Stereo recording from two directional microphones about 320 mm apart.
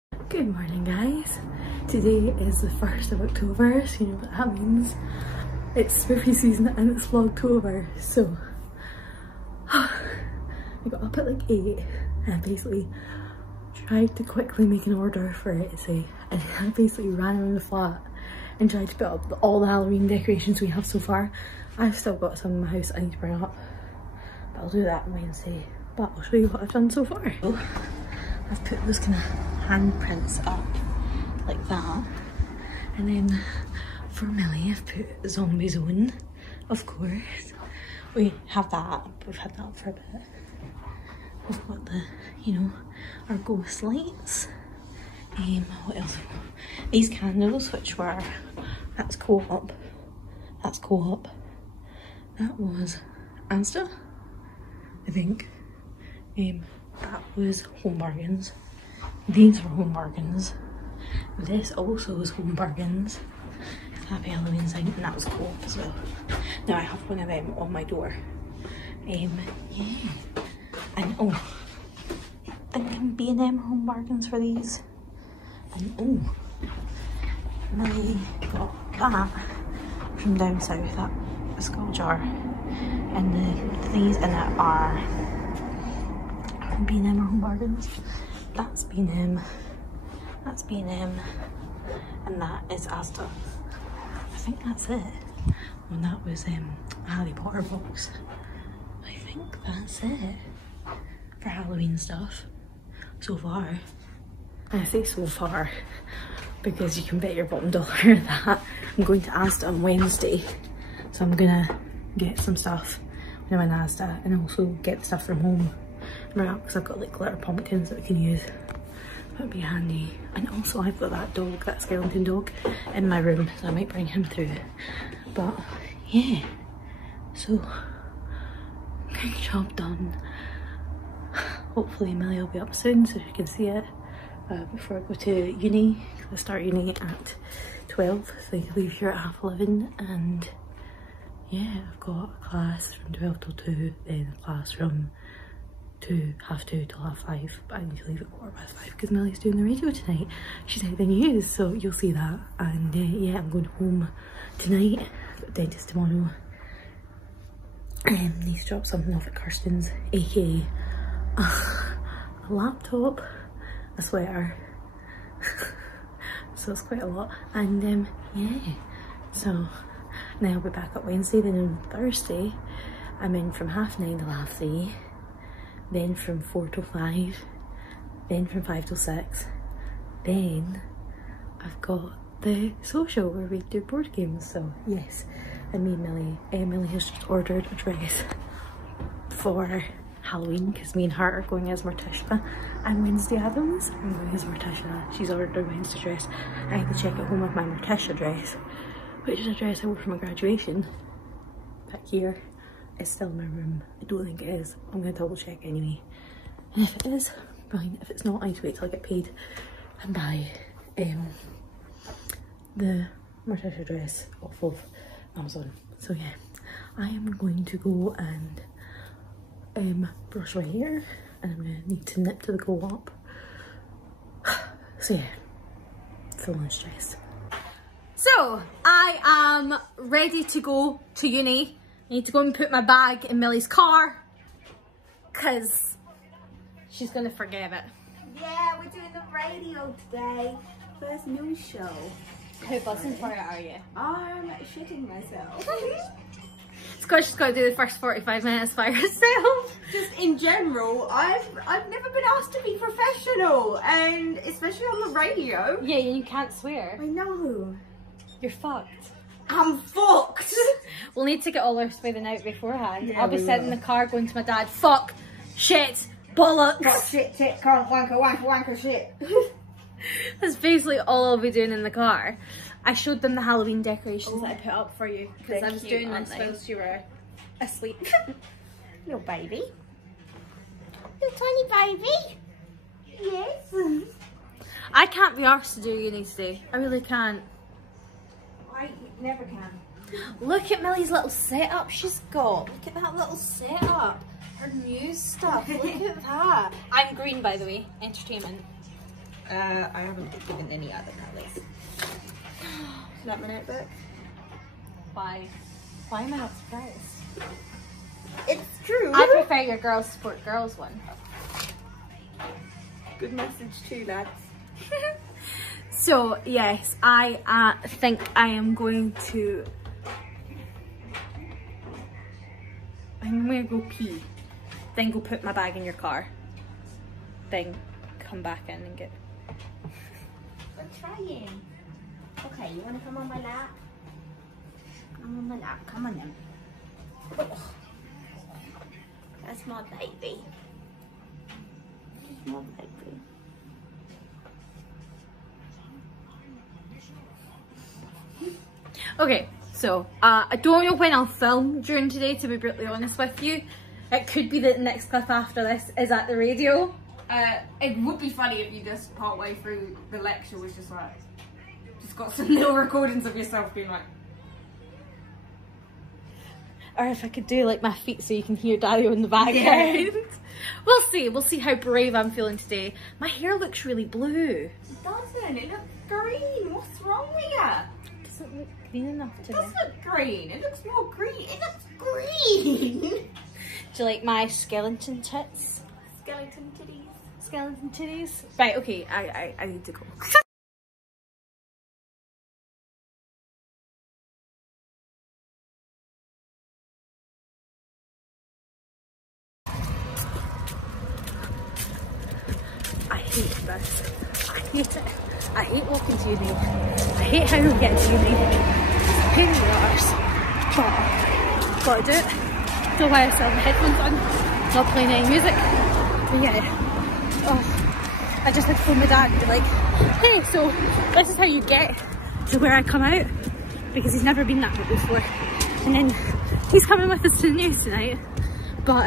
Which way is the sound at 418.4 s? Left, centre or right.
Centre.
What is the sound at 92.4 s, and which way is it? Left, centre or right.
A woman's voice, centre.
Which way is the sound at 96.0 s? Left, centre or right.
Centre.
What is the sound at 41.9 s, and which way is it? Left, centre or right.
A woman's voice, centre.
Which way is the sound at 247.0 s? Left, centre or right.
Centre.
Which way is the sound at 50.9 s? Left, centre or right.
Right.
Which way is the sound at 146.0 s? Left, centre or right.
Centre.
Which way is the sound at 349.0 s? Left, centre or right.
Centre.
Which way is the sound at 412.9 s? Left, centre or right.
Centre.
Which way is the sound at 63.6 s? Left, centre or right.
Centre.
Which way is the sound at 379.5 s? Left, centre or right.
Left.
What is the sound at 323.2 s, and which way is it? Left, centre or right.
A woman's voice, centre.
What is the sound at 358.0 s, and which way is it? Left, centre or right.
Speech, centre.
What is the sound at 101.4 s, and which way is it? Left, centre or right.
A woman's voice, centre.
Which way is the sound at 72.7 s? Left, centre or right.
Centre.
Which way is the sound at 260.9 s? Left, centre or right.
Centre.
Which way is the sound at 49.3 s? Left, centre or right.
Right.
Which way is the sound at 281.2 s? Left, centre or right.
Centre.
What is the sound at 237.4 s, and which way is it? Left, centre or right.
A woman's voice, centre.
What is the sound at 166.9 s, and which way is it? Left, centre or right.
A woman's voice, centre.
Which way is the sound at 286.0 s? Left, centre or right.
Centre.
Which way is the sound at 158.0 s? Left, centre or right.
Centre.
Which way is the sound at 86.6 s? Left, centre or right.
Centre.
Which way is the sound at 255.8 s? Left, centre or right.
Centre.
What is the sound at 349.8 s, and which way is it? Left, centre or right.
A woman's voice, centre.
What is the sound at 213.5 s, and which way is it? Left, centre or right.
A woman's voice, centre.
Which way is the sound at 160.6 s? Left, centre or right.
Centre.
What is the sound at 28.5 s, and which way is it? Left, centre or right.
A woman's voice, centre.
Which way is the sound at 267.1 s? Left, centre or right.
Left.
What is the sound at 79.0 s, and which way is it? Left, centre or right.
A woman's voice, centre.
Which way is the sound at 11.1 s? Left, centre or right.
Centre.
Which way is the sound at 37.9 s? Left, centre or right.
Centre.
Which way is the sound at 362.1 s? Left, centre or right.
Centre.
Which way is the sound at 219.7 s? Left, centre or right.
Centre.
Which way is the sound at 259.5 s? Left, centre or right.
Centre.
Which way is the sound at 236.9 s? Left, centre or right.
Centre.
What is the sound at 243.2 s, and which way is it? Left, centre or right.
A woman's voice, centre.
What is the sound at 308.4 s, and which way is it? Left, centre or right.
A woman's voice, centre.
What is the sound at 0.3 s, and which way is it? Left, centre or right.
A woman's voice, centre.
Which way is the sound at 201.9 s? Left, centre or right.
Centre.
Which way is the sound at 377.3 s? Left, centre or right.
Left.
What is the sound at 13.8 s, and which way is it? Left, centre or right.
A woman's voice, centre.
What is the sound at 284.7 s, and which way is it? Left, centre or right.
A woman's voice, centre.